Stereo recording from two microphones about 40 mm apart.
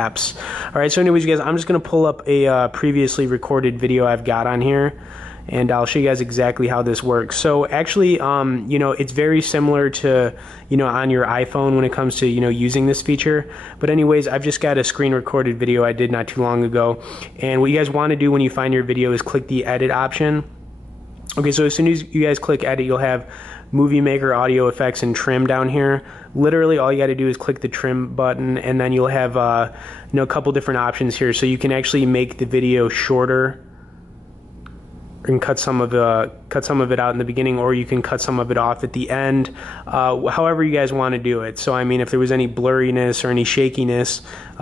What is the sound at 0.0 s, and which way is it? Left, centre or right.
Speech, centre.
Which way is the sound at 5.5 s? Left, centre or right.
Right.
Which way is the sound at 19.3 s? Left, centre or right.
Centre.